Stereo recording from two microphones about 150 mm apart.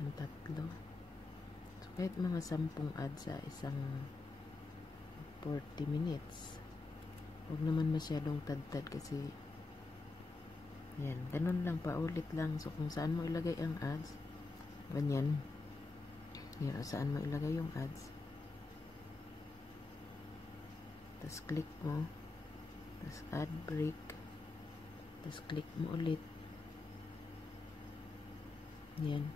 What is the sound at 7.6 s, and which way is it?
Speech, 30° left (ahead or behind).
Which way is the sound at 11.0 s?
15° left (ahead or behind).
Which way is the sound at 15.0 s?
20° left (ahead or behind).